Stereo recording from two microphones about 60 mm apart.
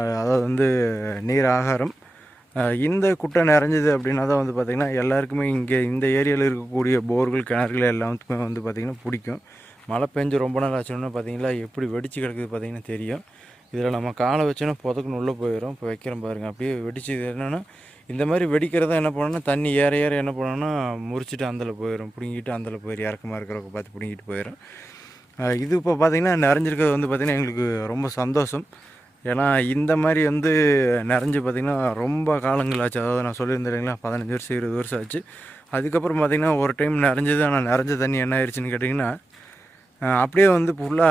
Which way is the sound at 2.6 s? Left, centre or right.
Left.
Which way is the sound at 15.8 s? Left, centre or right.
Centre.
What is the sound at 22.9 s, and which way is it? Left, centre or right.
Speech, left.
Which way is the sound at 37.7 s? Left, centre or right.
Left.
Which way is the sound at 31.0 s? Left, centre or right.
Left.